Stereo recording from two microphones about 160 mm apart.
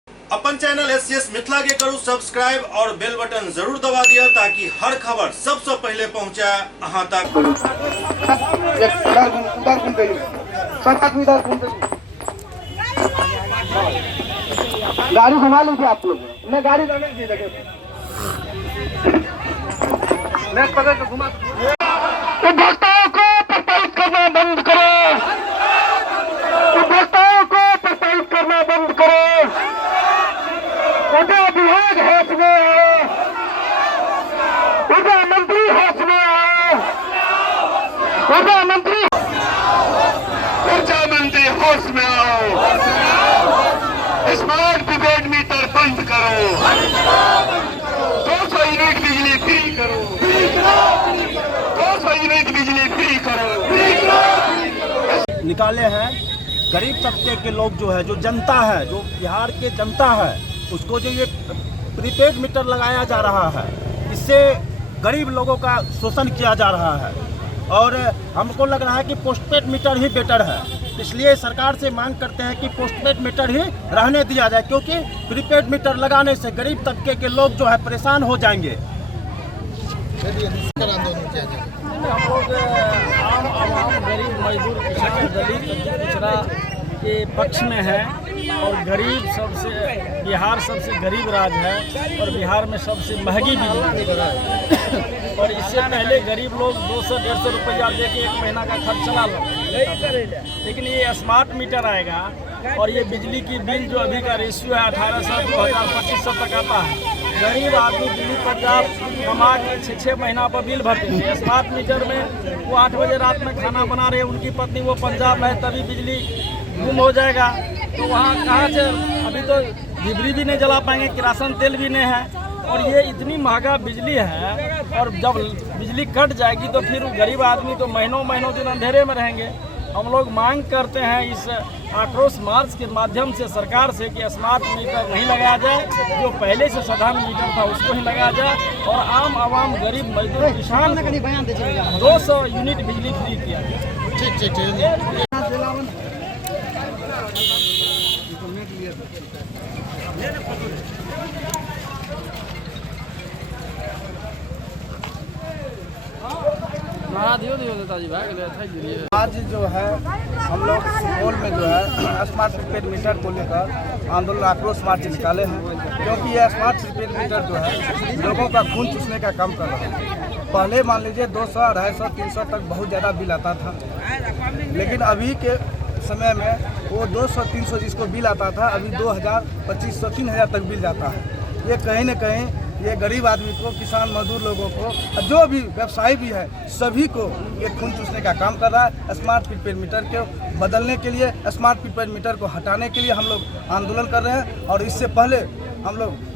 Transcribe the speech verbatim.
अपन channel SCS Mithila के करू subscribe और बेल बटन जरूर दबा दिया ताकि हर खबर सबसे पहले पहुंचा अहां तक। गाड़ी घुमा लीजिए आप लोग, मैं गाड़ी जाने दीजिए, मैं पकड़ के घुमा। उपभोक्ताओं को प्रताड़ित करना बंद करो, उपभोक्ताओं को प्रताड़ित करना बंद करो। उनका विभाग होश में आओ, उनका मंत्री होश में आओ, उनका मंत्री ऊर्जा मंत्री होश में आओ। स्मार्ट प्रीपेड मीटर बंद करो, दो सौ यूनिट बिजली फ्री करो, दो सौ यूनिट बिजली फ्री करो निकाले हैं। गरीब तबके के लोग जो है, जो जनता है, जो बिहार के जनता है, उसको जो ये प्रीपेड मीटर लगाया जा रहा है, इससे गरीब लोगों का शोषण किया जा रहा है। और हमको लग रहा है कि पोस्टपेड मीटर ही बेटर है, इसलिए सरकार से मांग करते हैं कि पोस्टपेड मीटर ही रहने दिया जाए, क्योंकि प्रीपेड मीटर लगाने से गरीब तबके के लोग जो है परेशान हो जाएंगे। हम लोग आम आवाम गरीब मजदूर किसान दलित पिछड़ा के पक्ष में है, और गरीब सबसे बिहार सबसे गरीब राज्य है और बिहार में सबसे महंगी बिजली है। और इससे पहले गरीब लोग दो सौ डेढ़ सौ रुपया दे के एक महीना का खर्च चला लो, लेकिन ये स्मार्ट मीटर आएगा और ये बिजली की बिल जो अभी का रेशियो है अठारह सौ दो हज़ार पच्चीस सौ तक आता है। गरीब आदमी दिल्ली पंजाब कमा के छः छः महीना पर बिल भरते थे। स्मार्ट मीटर में वो आठ बजे रात में खाना बना रहे, उनकी पत्नी वो पंजाब में है, तभी बिजली गुम हो जाएगा, तो वहाँ कहाँ से अभी तो डिबरी भी नहीं जला पाएंगे, किरासन तेल भी नहीं है। और ये इतनी महंगा बिजली है, और जब बिजली कट जाएगी तो फिर गरीब आदमी तो महीनों महीनों दिन अंधेरे में रहेंगे। हम लोग मांग करते हैं इस आक्रोश मार्च के माध्यम से सरकार से कि स्मार्ट मीटर नहीं लगाया जाए, जो पहले से साधारण मीटर था उसको ही लगाया जाए, और आम आवाम गरीब मजदूर किसान दो सौ यूनिट बिजली फ्री किया जाए। ठीक ठीक ठीक आज जो है हम लोग सुपौल में जो है स्मार्ट प्रीपेड मीटर को लेकर आंदोलन आक्रोश मार्च निकाले हैं, क्योंकि यह स्मार्ट प्रीपेड मीटर जो है लोगों का खून चूसने का काम कर रहा है। पहले मान लीजिए दो सौ अढ़ाई सौ तीन सौ तक बहुत ज़्यादा बिल आता था, लेकिन अभी के समय में वो दो सौ तीन सौ जिसको बिल आता था, अभी दो हज़ार पच्चीस सौ तीन हज़ार तक बिल जाता है। ये कहीं न कहीं ये गरीब आदमी को, किसान मजदूर लोगों को, जो भी व्यवसायी भी है, सभी को ये खून चूसने का काम कर रहा है। स्मार्ट प्रीपेड मीटर को बदलने के लिए, स्मार्ट प्रीपेड मीटर को हटाने के लिए हम लोग आंदोलन कर रहे हैं। और इससे पहले हम लोग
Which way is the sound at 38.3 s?
55° left (ahead or behind).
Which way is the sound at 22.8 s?
60° left (ahead or behind).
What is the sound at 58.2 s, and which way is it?
Speech, 20° left (ahead or behind).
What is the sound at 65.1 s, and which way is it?
Speech, 15° left (ahead or behind).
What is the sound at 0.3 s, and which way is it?
Speech, centre (ahead or behind).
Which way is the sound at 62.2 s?
25° left (ahead or behind).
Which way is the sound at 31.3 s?
90° left.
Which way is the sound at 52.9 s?
5° right (ahead or behind).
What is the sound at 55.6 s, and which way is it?
Speech, 15° left (ahead or behind).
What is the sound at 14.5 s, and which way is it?
Speech, 35° right (ahead or behind).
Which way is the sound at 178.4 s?
30° left (ahead or behind).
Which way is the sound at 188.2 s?
20° left (ahead or behind).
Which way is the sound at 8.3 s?
25° right (ahead or behind).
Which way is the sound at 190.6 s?
40° left (ahead or behind).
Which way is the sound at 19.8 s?
40° right (ahead or behind).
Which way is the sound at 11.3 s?
40° right (ahead or behind).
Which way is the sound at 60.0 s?
30° left (ahead or behind).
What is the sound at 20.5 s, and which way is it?
Speech, 25° right (ahead or behind).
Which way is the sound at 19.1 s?
55° right (ahead or behind).